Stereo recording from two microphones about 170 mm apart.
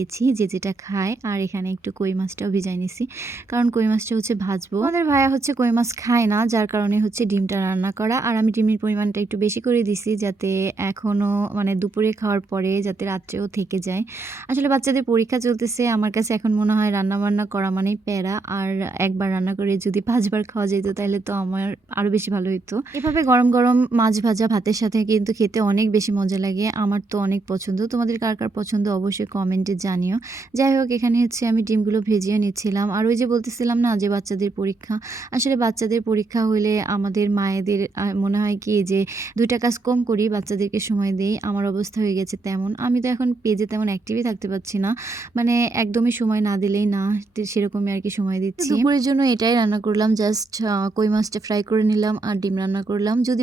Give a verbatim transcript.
যে যেটা খায়। আর এখানে একটু কই মাছটাও ভিজাই নিছি, কারণ কই মাছটা হচ্ছে ভাজবো। আমাদের ভাইয়া হচ্ছে কই মাছ খায় না, যার কারণে হচ্ছে ডিমটা রান্না করা। আর আমি ডিমের পরিমাণটা একটু বেশি করে দিছি, যাতে এখনও মানে দুপুরে খাওয়ার পরে যাতে রাত্রেও থেকে যায়। আসলে বাচ্চাদের পরীক্ষা চলতেছে, আমার কাছে এখন মনে হয় রান্না বান্না করা মানেই প্যারা। আর একবার রান্না করে যদি পাঁচবার খাওয়া যেত তাহলে তো আমার আরও বেশি ভালো হতো। এভাবে গরম গরম মাছ ভাজা ভাতের সাথে কিন্তু খেতে অনেক বেশি মজা লাগে, আমার তো অনেক পছন্দ। তোমাদের কার কার পছন্দ অবশ্যই কমেন্টে জানিও। যাই হোক, এখানে হচ্ছে আমি ডিমগুলো ভেজিয়ে নিচ্ছিলাম। আর ওই যে বলতেছিলাম না যে বাচ্চাদের পরীক্ষা, আসলে বাচ্চাদের পরীক্ষা হলে আমাদের মায়েদের মনে হয় কি যে দুইটা কাজ কম করি, বাচ্চাদেরকে সময় দেই। আমার অবস্থা হয়ে গেছে তেমন। আমি তো এখন পেজে তেমন অ্যাক্টিভই থাকতে পারছি না, মানে একদমই সময় না দিলেই না, সেরকমই আর কি সময় দিচ্ছি। দুপুরের জন্য এটাই রান্না করলাম, জাস্ট কই মাছটা ফ্রাই করে নিলাম আর ডিম রান্না করলাম। যদি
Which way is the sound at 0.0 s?
15° right (ahead or behind).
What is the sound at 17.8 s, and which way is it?
Speech, 15° right (ahead or behind).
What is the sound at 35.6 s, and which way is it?
Speech, 20° right (ahead or behind).